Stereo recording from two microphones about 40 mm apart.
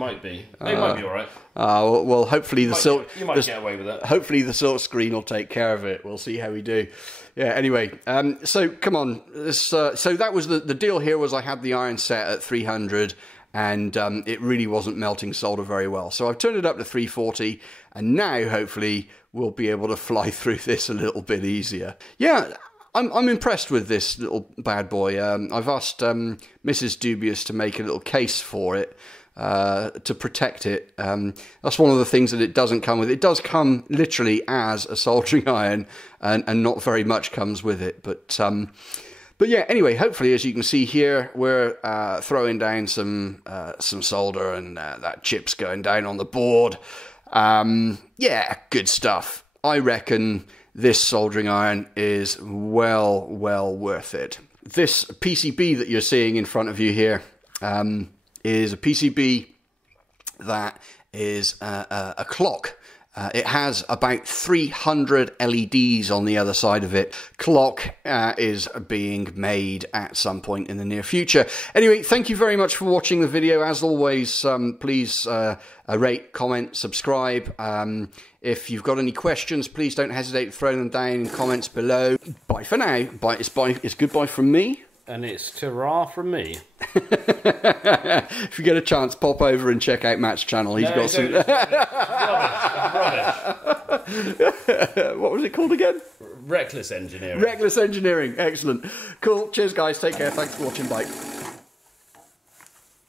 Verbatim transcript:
Might be. They uh, might be all right. Uh, well, well, hopefully the silk. You might the, get away with it. Hopefully the silk screen will take care of it. We'll see how we do. Yeah. Anyway, um, so come on. This, uh, so that was the the deal. Here was I had the iron set at three hundred, and um, it really wasn't melting solder very well. So I've turned it up to three forty, and now hopefully we'll be able to fly through this a little bit easier. Yeah. I'm, I'm impressed with this little bad boy. Um, I've asked um, Missus Dubious to make a little case for it uh, to protect it. Um, that's one of the things that it doesn't come with. It does come literally as a soldering iron, and, and not very much comes with it. But um, but yeah, anyway, hopefully, as you can see here, we're uh, throwing down some uh, some solder, and uh, that chip's going down on the board. Um, yeah, good stuff. I reckon this soldering iron is well, well worth it. This P C B that you're seeing in front of you here um, is a P C B that is a, a, a clock. Uh, it has about three hundred L E Ds on the other side of it. Clock uh, is being made at some point in the near future. Anyway, thank you very much for watching the video. As always, um, please uh, rate, comment, subscribe. Um, if you've got any questions, please don't hesitate to throw them down in comments below. Bye for now. Bye. It's, bye. It's goodbye from me. And it's ta-ra from me. If you get a chance, pop over and check out Matt's channel. He's no, got some... rubbish. Rubbish. What was it called again? Reckless Engineering. Reckless Engineering. Excellent. Cool. Cheers, guys. Take care. Thanks for watching. Bye.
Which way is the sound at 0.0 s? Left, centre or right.
Centre.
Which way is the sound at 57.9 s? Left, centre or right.
Left.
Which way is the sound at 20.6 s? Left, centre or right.
Left.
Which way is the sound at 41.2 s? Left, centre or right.
Left.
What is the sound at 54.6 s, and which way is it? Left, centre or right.
Speech, left.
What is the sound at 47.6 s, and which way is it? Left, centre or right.
Speech, centre.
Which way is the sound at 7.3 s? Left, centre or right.
Left.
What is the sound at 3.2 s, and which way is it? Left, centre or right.
Speech, left.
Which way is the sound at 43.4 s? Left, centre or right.
Left.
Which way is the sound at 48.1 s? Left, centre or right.
Left.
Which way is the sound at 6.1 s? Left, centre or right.
Centre.